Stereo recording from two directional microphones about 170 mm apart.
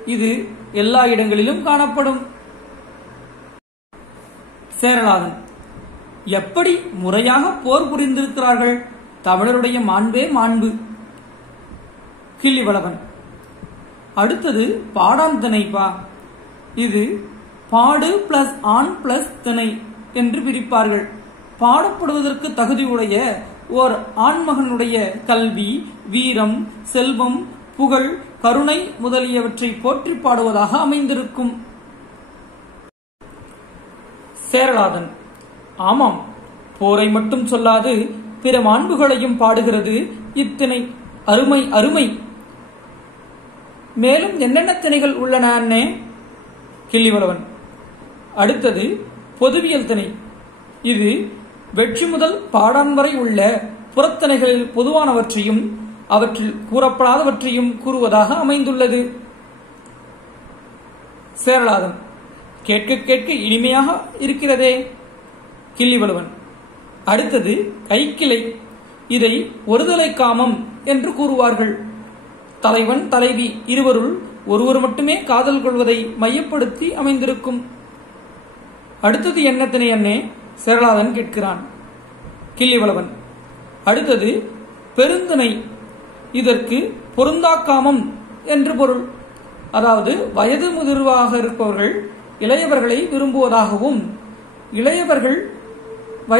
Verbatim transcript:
இது எல்லா இடங்களிலும் காணப்படும். சேரலாதன்: எப்படி முறையாக போர் புரிந்திருக்கிறார்கள், தமிழருடைய மாண்பே மாண்பு. கிள்ளிவளவன்: அடுத்தது பாடான் திணைப்பா, இது பாடு பிளஸ் ஆண் பிளஸ் திணை என்று பிரிப்பார்கள். பாடப்படுவதற்கு தகுதியுடைய ஓர் ஆண்மகனுடைய கல்வி, வீரம், செல்வம், புகழ், கருணை முதலியவற்றை போற்றி பாடுவதாக அமைந்திருக்கும். சேரலாதன்: ஆமாம், போரை மட்டும் சொல்லாது பிற மாண்புகளையும் பாடுகிறது இத்திணை. அருமை அருமை. மேலும் என்னென்ன திணைகள் உள்ளன அண்ணே? கிள்ளிவளவன்: அடுத்தது பொதுவியல் திணை. இது வெற்றி முதல் பாடான் வரை உள்ள புறத்திணைகளில் பொதுவானவற்றையும் அவற்றில் கூறப்படாதவற்றையும் கூறுவதாக அமைந்துள்ளது. சேரலாதன்: கேட்க கேட்க இனிமையாக இருக்கிறதே. கிள்ளிவளவன்: அடுத்தது கைக்கிளை. இதை ஒருதலை காமம் என்று கூறுவார்கள். தலைவன் தலைவி இருவருள் ஒருவர் மட்டுமே காதல் கொள்வதை மையப்படுத்தி அமைந்திருக்கும். அடுத்தது என்ன திணை அண்ணே? சேரலாதன் கேட்கிறான். கிள்ளிவளவன்: அடுத்தது பெருந்திணை. இதற்கு பொருந்தாக்காமம் என்று பொருள். அதாவது வயது முதிர்வாக இருப்பவர்கள் இளையவர்களை விரும்புவதாகவும் இளையவர்கள்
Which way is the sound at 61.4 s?
30° left (ahead or behind).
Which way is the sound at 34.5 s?
30° left (ahead or behind).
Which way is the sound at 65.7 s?
30° left (ahead or behind).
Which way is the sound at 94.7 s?
30° left (ahead or behind).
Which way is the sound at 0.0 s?
30° left (ahead or behind).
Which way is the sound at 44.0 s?
30° left (ahead or behind).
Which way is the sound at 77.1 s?
30° left (ahead or behind).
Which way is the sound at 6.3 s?
30° left (ahead or behind).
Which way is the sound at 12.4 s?
30° left (ahead or behind).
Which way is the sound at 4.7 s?
30° left (ahead or behind).